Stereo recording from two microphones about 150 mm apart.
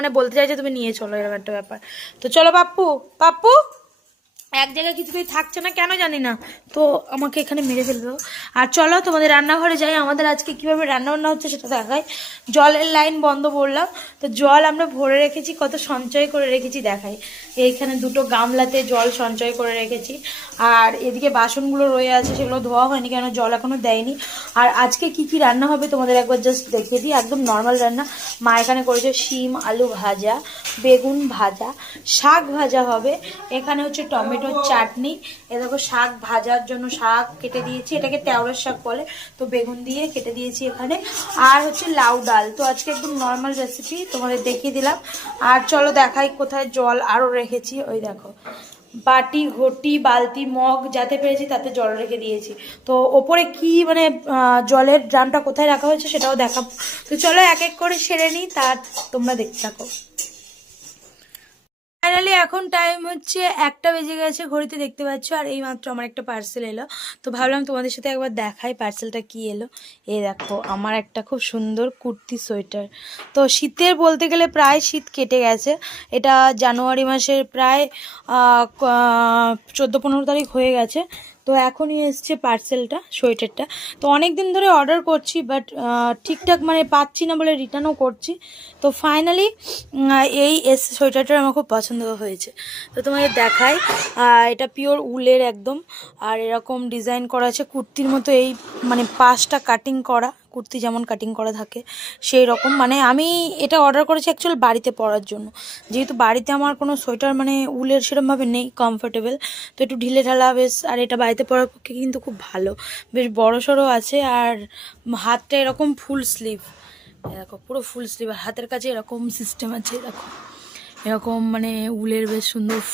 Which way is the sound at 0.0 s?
10° left (ahead or behind).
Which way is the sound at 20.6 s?
Centre (ahead or behind).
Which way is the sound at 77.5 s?
10° right (ahead or behind).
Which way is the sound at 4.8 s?
15° right (ahead or behind).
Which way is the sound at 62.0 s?
5° right (ahead or behind).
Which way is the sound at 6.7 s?
20° left (ahead or behind).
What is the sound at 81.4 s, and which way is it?
Speech, 20° right (ahead or behind).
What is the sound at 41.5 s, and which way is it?
A woman's voice, 5° left (ahead or behind).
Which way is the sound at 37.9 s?
Centre (ahead or behind).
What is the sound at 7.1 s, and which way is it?
A woman's voice, 5° left (ahead or behind).